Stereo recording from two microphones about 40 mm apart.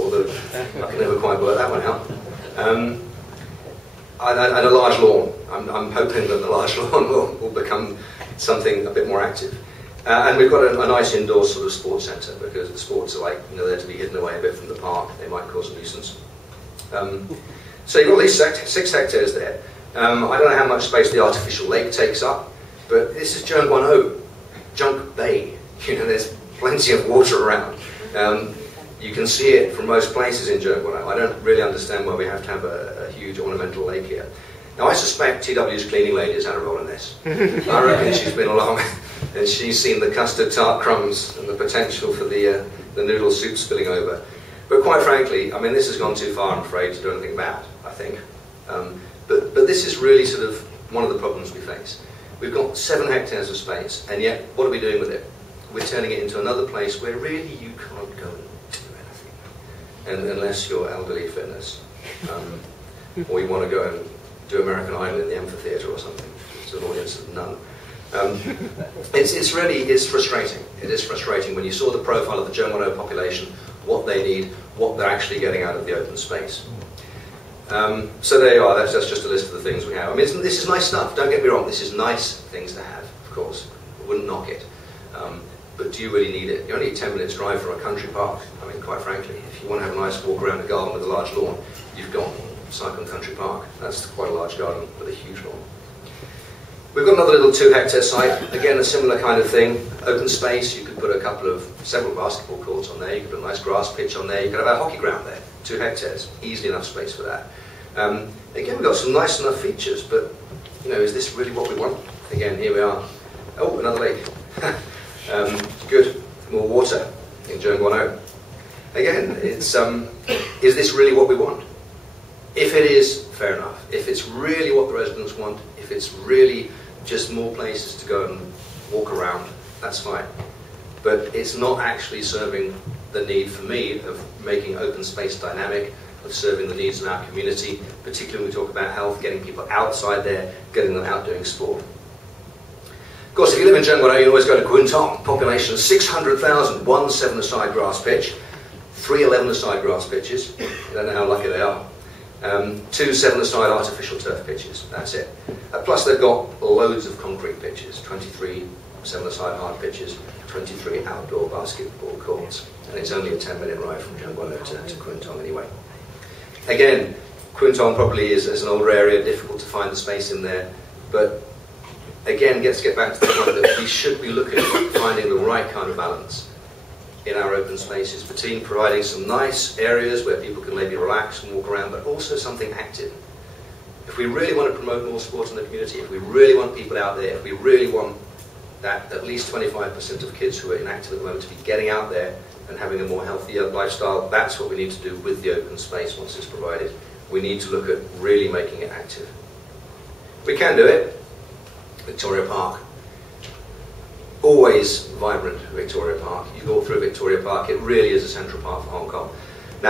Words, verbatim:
although I can never quite work that one out. Um, and, and a large lawn. I'm, I'm hoping that the large lawn will, will become something a bit more active. Uh, and we've got a, a nice indoor sort of sports centre, because the sports are like, you know, they're to be hidden away a bit from the park. They might cause a nuisance. Um, so you've got these six hectares there. Um, I don't know how much space the artificial lake takes up, but this is Joan one oh, Junk Bay. You know, there's plenty of water around. Um, you can see it from most places in Joan one oh. I don't really understand why we have to have a, a huge ornamental lake here. Now I suspect T W's cleaning lady has had a role in this. I reckon she's been along and she's seen the custard tart crumbs and the potential for the, uh, the noodle soup spilling over. But quite frankly, I mean, this has gone too far, I'm afraid, to do anything about, I think. Um, but, but this is really sort of one of the problems we face. We've got seven hectares of space, and yet, what are we doing with it? We're turning it into another place where really you can't go and do anything, and, unless you're elderly fitness, um, or you want to go and do American Idol in the amphitheatre or something. It's an audience of none. Um, it's, it's really, it's frustrating. It is frustrating when you saw the profile of the Joan one oh population, what they need, what they're actually getting out of the open space. Um, so there you are, that's, that's just a list of the things we have. I mean, this is nice stuff, don't get me wrong, this is nice things to have, of course. I wouldn't knock it. Um, but do you really need it? You only need ten minutes drive from a country park. I mean, quite frankly, if you want to have a nice walk around a garden with a large lawn, you've got Cyclone Country Park. That's quite a large garden with a huge lawn. We've got another little two hectare site, again a similar kind of thing, open space. You could put a couple of, several basketball courts on there, you could put a nice grass pitch on there, you could have a hockey ground there, two hectares, easily enough space for that. Um, again, we've got some nice enough features, but, you know, is this really what we want? Again, here we are. Oh, another lake. um, good, more water in Joan one oh. Again, it's, um, is this really what we want? If it is, fair enough. If it's really what the residents want, if it's really just more places to go and walk around, that's fine. But it's not actually serving the need for me of making open space dynamic, of serving the needs of our community, particularly when we talk about health, getting people outside there, getting them out doing sport. Of course, if you live in Joan one oh, you always go to Kwun Tong, population of six hundred thousand, one seven-a-side grass pitch, three eleven-a-side grass pitches, I don't know how lucky they are. Um, two seven-a-side artificial turf pitches, that's it. Uh, plus they've got loads of concrete pitches, twenty-three seven-a-side hard pitches, twenty-three outdoor basketball courts. And it's only a ten minute ride from Joan one oh to, to Kwun Tong anyway. Again, Kwun Tong probably is, is an older area, difficult to find the space in there, but again, let's get back to the point that we should be looking at finding the right kind of balance in our open spaces, between providing some nice areas where people can maybe relax and walk around, but also something active. If we really want to promote more sports in the community, if we really want people out there, if we really want that at least twenty-five percent of kids who are inactive at the moment to be getting out there and having a more healthier lifestyle, that's what we need to do with the open space once it's provided. We need to look at really making it active. We can do it. Victoria Park. Always vibrant, Victoria Park. You go through Victoria Park, it really is a central park for Hong Kong.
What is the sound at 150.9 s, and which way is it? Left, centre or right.
A man's voice, centre.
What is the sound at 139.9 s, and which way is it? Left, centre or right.
A man's voice, centre.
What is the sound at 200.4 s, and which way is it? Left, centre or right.
A man's voice, centre.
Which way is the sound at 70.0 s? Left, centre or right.
Centre.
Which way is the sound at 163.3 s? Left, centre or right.
Centre.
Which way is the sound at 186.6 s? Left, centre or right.
Centre.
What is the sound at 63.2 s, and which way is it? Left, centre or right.
A man's voice, centre.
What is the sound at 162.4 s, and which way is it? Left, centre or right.
A man's voice, centre.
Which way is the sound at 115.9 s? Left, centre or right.
Centre.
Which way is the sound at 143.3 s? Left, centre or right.
Centre.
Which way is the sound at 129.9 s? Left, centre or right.
Centre.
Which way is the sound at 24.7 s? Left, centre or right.
Centre.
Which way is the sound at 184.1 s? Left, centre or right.
Centre.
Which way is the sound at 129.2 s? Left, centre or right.
Centre.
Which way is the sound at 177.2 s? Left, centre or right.
Centre.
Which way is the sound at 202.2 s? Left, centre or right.
Centre.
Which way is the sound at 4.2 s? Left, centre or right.
Centre.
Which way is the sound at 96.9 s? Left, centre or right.
Centre.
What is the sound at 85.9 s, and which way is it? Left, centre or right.
A man's voice, centre.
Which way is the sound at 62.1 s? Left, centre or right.
Centre.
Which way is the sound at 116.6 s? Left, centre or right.
Centre.